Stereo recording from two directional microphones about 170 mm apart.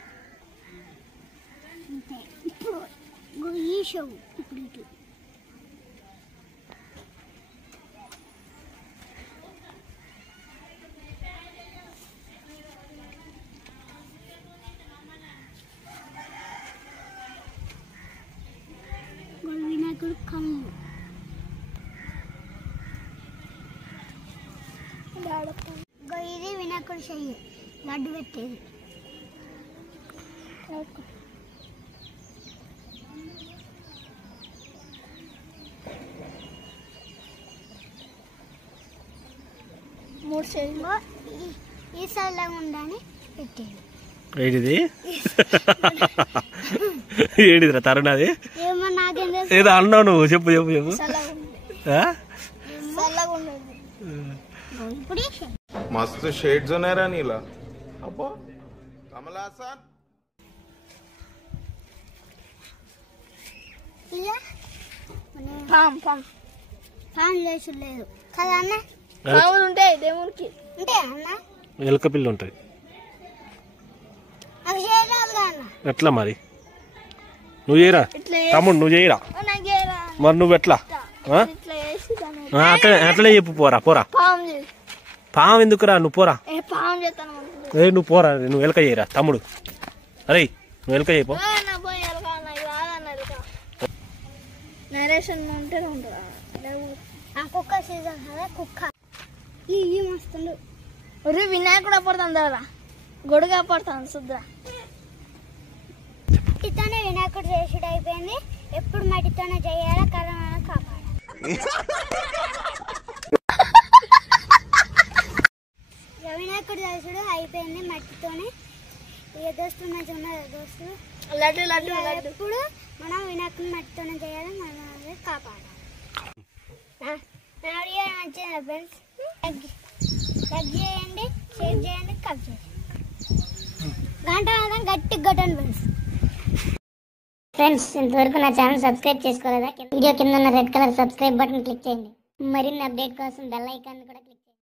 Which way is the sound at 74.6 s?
15° left (ahead or behind).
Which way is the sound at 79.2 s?
Centre (ahead or behind).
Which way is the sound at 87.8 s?
25° left (ahead or behind).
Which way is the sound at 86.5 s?
Centre (ahead or behind).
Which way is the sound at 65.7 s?
45° right (ahead or behind).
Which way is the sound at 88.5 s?
5° left (ahead or behind).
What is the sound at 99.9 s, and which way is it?
Speech, 55° right (ahead or behind).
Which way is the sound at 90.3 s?
Centre (ahead or behind).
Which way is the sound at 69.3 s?
60° right (ahead or behind).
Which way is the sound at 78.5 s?
10° left (ahead or behind).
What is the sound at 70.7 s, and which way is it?
A child's voice, 15° left (ahead or behind).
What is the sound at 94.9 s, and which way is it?
A woman's voice, 70° right (ahead or behind).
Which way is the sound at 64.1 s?
20° left (ahead or behind).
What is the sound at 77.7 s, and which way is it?
Speech, 5° right (ahead or behind).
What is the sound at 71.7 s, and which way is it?
Speech, centre (ahead or behind).